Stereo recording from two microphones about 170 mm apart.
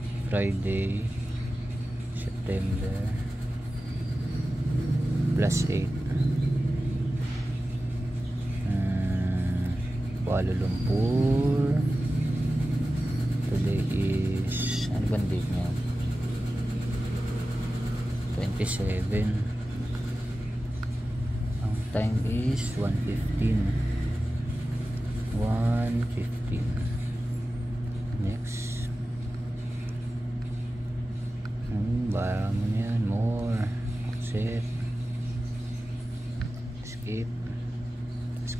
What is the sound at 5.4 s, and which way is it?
Music, 15° right (ahead or behind).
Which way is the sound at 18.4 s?
10° right (ahead or behind).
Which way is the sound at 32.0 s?
15° right (ahead or behind).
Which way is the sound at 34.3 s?
15° right (ahead or behind).